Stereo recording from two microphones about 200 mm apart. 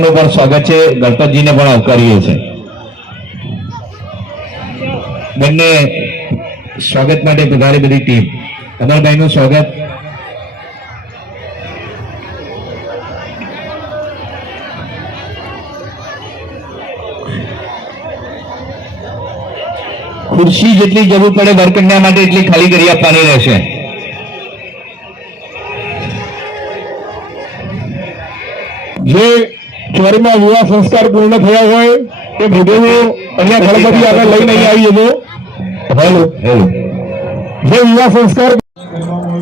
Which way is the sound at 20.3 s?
30° right (ahead or behind).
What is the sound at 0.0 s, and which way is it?
A man's voice, 20° right (ahead or behind).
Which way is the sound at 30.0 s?
30° right (ahead or behind).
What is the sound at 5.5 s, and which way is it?
A man's voice, 50° right (ahead or behind).